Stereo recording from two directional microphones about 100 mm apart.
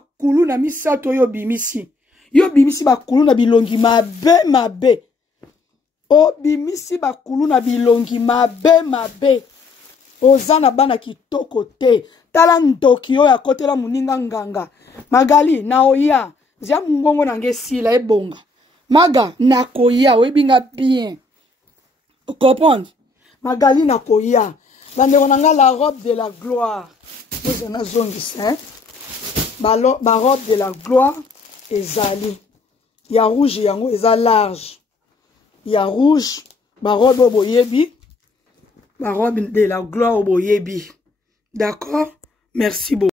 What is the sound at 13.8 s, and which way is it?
A woman's voice, 30° left (ahead or behind).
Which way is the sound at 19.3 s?
50° right (ahead or behind).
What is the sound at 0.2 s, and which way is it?
Speech, 25° right (ahead or behind).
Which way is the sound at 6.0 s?
40° left (ahead or behind).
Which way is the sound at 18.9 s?
40° right (ahead or behind).